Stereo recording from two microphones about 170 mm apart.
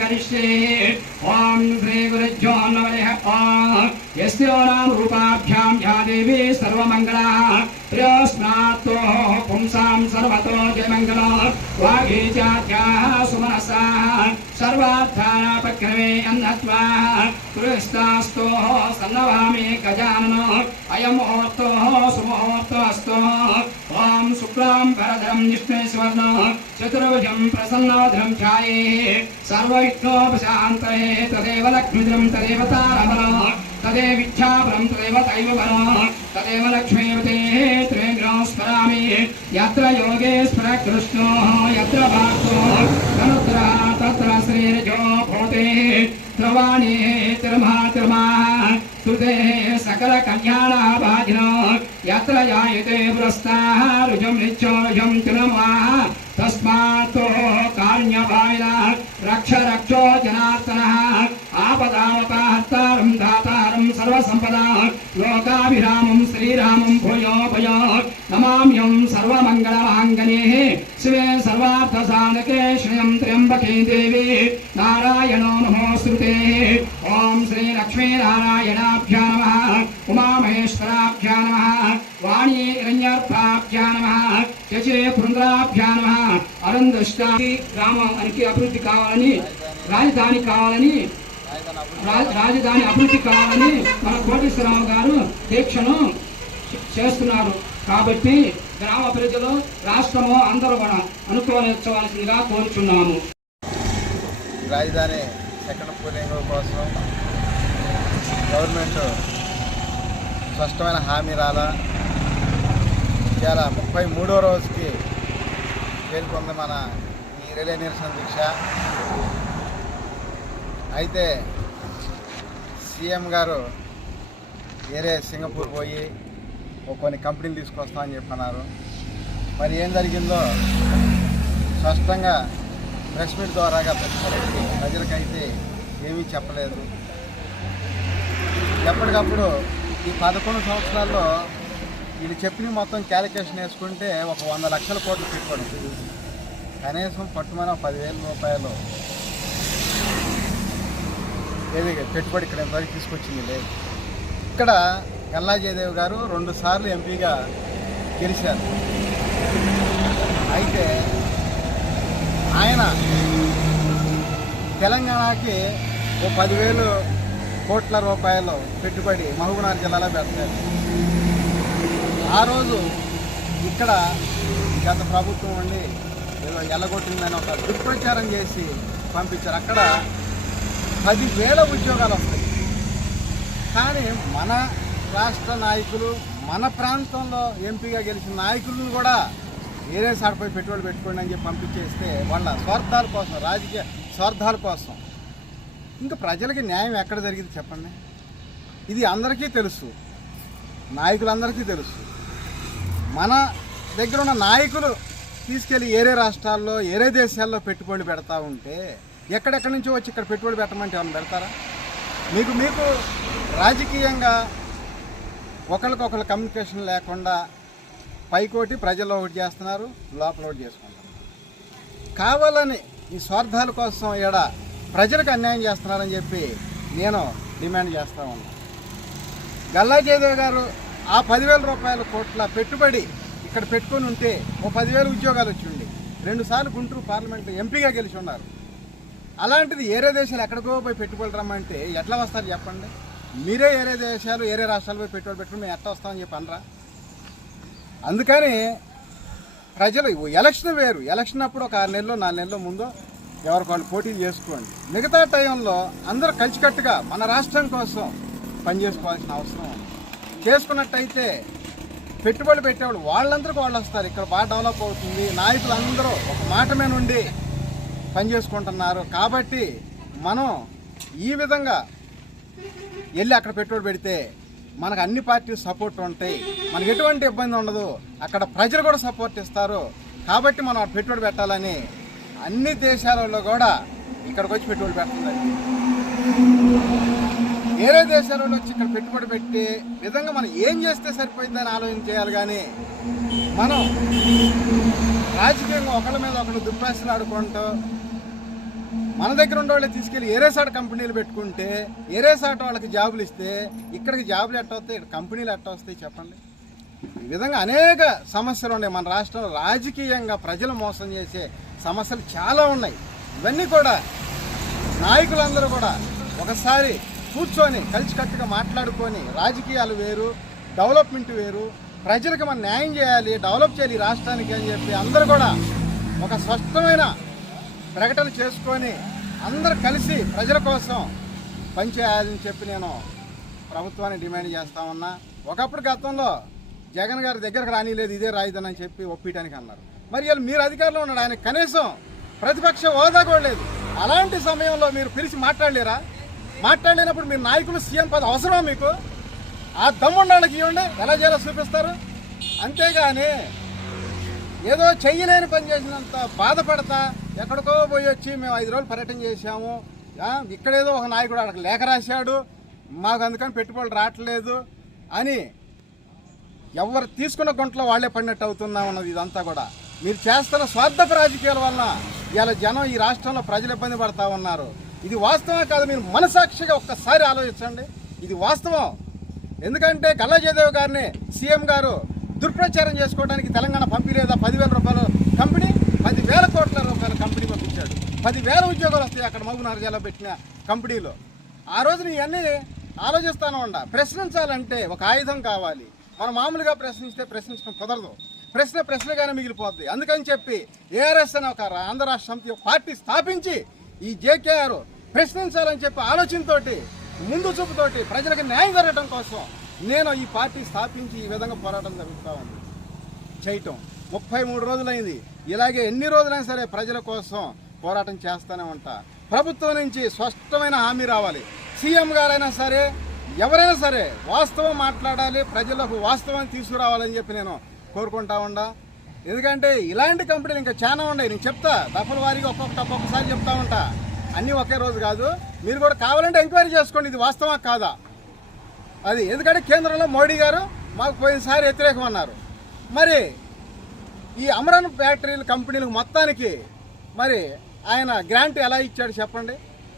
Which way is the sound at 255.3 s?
10° left (ahead or behind).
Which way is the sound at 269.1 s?
35° left (ahead or behind).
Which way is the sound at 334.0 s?
30° left (ahead or behind).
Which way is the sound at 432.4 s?
35° left (ahead or behind).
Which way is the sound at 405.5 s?
30° left (ahead or behind).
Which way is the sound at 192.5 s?
10° left (ahead or behind).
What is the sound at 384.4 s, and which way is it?
Speech, 30° left (ahead or behind).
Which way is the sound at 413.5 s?
35° left (ahead or behind).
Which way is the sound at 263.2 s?
10° left (ahead or behind).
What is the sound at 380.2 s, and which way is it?
Speech, 30° left (ahead or behind).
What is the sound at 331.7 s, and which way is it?
Speech, 35° left (ahead or behind).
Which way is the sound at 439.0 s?
10° left (ahead or behind).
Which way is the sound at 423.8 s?
35° left (ahead or behind).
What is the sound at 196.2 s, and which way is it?
Speech, 10° left (ahead or behind).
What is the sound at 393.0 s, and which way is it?
Speech, 10° left (ahead or behind).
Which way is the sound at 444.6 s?
10° left (ahead or behind).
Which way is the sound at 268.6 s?
10° left (ahead or behind).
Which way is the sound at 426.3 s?
35° left (ahead or behind).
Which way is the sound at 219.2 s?
10° left (ahead or behind).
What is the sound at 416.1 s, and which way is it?
A man's voice, 10° left (ahead or behind).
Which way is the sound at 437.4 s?
35° left (ahead or behind).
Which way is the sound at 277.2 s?
10° left (ahead or behind).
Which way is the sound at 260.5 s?
10° left (ahead or behind).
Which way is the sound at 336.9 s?
35° left (ahead or behind).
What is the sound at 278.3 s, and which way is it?
Speech, 35° left (ahead or behind).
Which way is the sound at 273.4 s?
25° left (ahead or behind).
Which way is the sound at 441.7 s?
30° left (ahead or behind).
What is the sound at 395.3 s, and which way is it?
Speech, 35° left (ahead or behind).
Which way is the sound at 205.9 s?
10° left (ahead or behind).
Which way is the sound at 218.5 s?
25° left (ahead or behind).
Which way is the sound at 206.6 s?
30° left (ahead or behind).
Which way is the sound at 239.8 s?
10° left (ahead or behind).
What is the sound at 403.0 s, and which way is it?
Speech, 30° left (ahead or behind).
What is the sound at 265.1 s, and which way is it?
Speech, 35° left (ahead or behind).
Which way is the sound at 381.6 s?
10° left (ahead or behind).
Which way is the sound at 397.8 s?
35° left (ahead or behind).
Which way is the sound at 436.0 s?
30° left (ahead or behind).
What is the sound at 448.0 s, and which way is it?
Speech, 35° left (ahead or behind).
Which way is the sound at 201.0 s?
10° left (ahead or behind).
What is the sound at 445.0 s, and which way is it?
Speech, 30° left (ahead or behind).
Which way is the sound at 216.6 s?
10° left (ahead or behind).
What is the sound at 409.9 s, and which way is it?
Speech, 35° left (ahead or behind).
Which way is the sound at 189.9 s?
10° left (ahead or behind).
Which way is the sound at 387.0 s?
35° left (ahead or behind).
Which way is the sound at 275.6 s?
30° left (ahead or behind).